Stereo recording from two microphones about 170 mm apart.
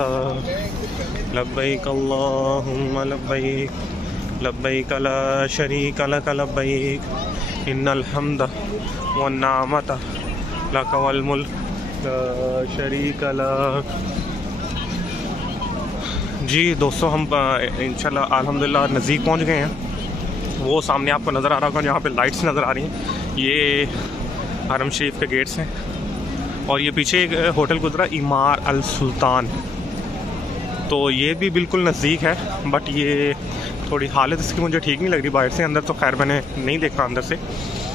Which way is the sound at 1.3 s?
5° left (ahead or behind).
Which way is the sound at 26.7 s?
Centre (ahead or behind).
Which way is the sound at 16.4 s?
5° left (ahead or behind).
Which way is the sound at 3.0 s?
5° right (ahead or behind).